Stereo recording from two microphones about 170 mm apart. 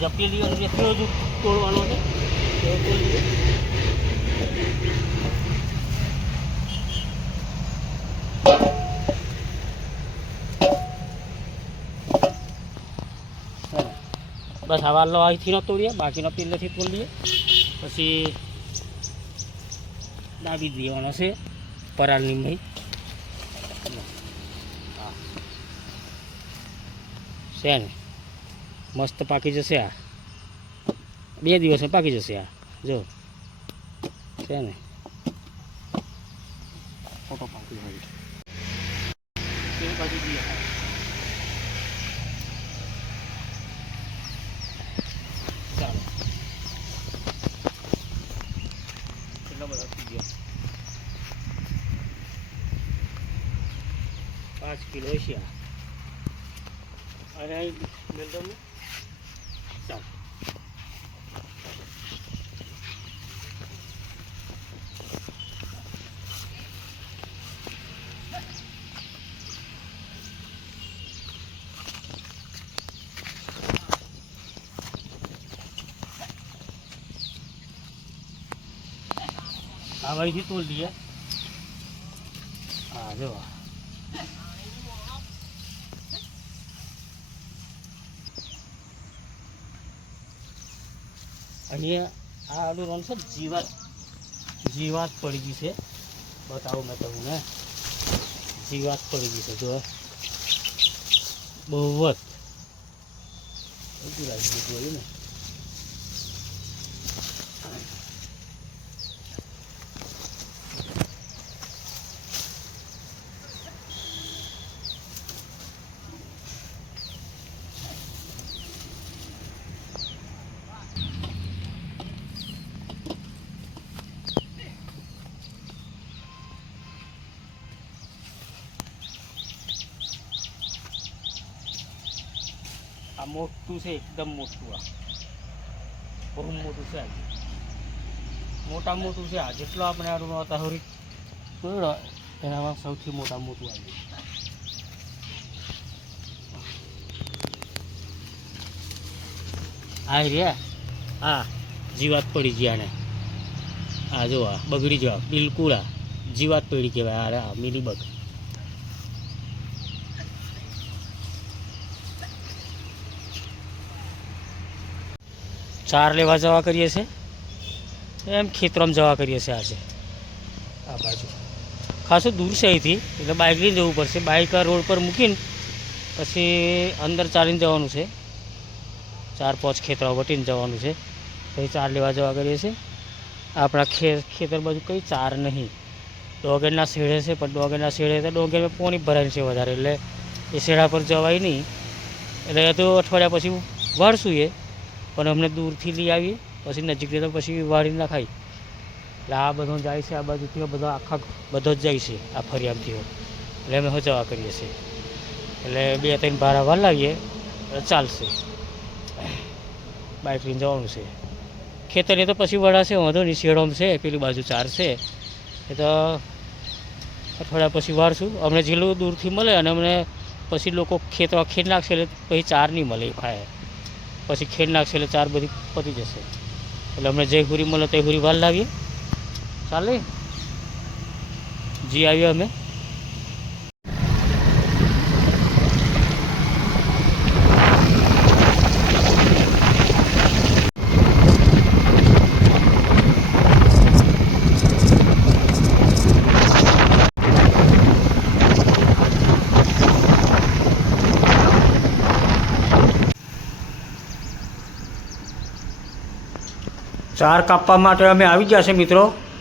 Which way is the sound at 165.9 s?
5° left (ahead or behind).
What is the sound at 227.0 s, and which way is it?
Speech, 5° right (ahead or behind).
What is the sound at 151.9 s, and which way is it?
Speech, 30° left (ahead or behind).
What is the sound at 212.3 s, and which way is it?
Speech, centre (ahead or behind).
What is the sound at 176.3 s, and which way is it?
Speech, centre (ahead or behind).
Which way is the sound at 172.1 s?
5° left (ahead or behind).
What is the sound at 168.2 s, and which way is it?
Speech, centre (ahead or behind).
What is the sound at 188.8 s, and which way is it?
Speech, 5° left (ahead or behind).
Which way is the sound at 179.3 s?
5° left (ahead or behind).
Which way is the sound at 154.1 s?
35° left (ahead or behind).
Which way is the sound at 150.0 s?
20° left (ahead or behind).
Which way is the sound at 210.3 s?
5° left (ahead or behind).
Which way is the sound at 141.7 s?
20° right (ahead or behind).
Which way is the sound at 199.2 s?
Centre (ahead or behind).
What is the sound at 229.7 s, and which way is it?
Speech, centre (ahead or behind).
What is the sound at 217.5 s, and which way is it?
Speech, 10° left (ahead or behind).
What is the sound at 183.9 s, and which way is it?
Speech, 5° right (ahead or behind).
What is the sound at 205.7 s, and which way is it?
Speech, 5° left (ahead or behind).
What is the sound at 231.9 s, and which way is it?
Speech, 5° left (ahead or behind).